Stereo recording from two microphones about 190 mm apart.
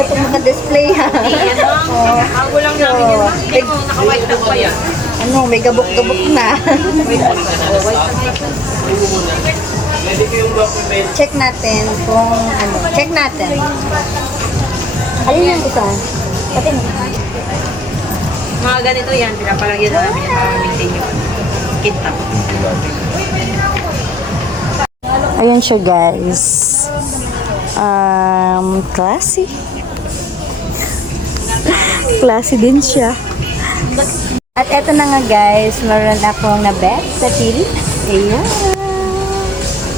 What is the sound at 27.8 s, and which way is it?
Speech, 15° right (ahead or behind).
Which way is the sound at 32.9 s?
15° right (ahead or behind).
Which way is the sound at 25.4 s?
25° right (ahead or behind).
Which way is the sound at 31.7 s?
10° right (ahead or behind).